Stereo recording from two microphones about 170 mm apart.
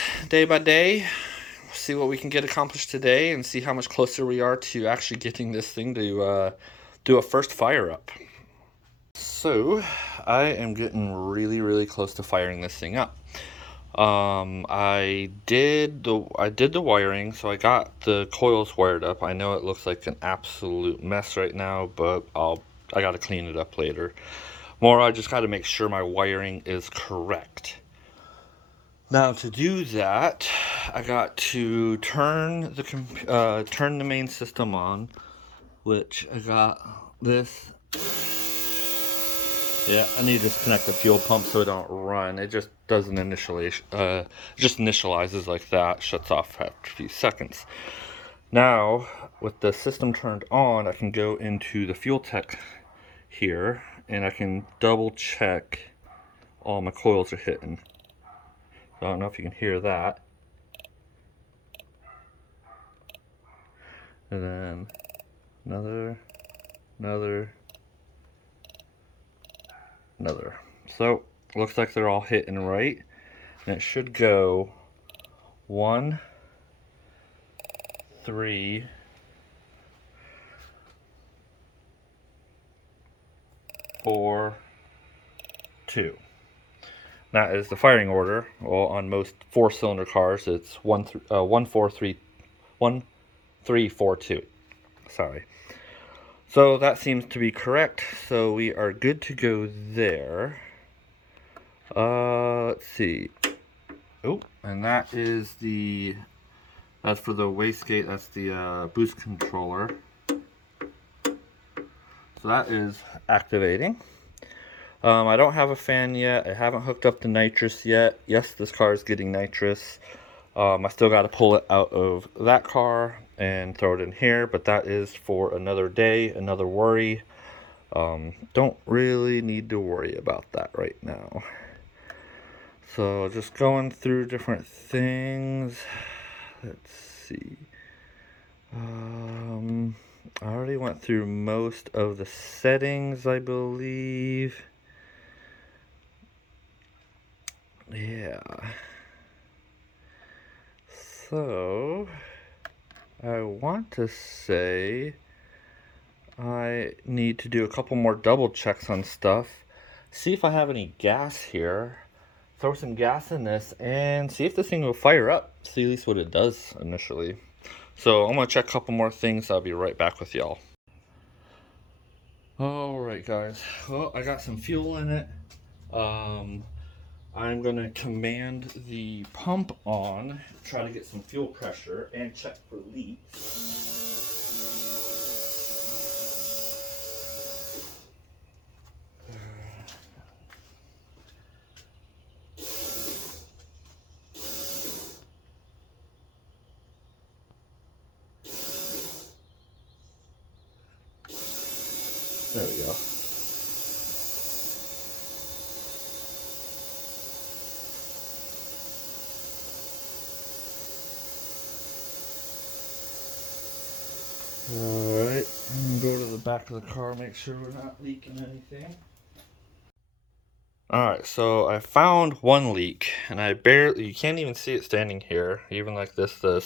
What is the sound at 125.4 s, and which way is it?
Speech, 10° right (ahead or behind).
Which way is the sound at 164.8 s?
10° left (ahead or behind).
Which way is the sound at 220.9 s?
5° left (ahead or behind).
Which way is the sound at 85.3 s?
10° left (ahead or behind).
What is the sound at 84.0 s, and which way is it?
Speech, 20° left (ahead or behind).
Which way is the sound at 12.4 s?
5° right (ahead or behind).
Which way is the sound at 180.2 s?
65° right (ahead or behind).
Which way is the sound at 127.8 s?
20° left (ahead or behind).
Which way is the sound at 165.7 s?
55° left (ahead or behind).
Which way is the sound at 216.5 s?
30° left (ahead or behind).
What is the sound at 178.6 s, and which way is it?
Speech, 35° left (ahead or behind).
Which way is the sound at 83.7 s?
5° left (ahead or behind).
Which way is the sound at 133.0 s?
15° left (ahead or behind).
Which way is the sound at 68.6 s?
30° right (ahead or behind).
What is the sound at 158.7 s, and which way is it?
Speech, 15° left (ahead or behind).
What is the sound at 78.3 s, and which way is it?
Speech, 20° left (ahead or behind).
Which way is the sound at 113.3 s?
25° left (ahead or behind).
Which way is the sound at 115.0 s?
25° left (ahead or behind).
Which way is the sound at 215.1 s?
55° left (ahead or behind).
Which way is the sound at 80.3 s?
15° left (ahead or behind).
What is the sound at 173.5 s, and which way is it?
Speech, 45° left (ahead or behind).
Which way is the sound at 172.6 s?
Centre (ahead or behind).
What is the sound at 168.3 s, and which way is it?
Speech, 15° right (ahead or behind).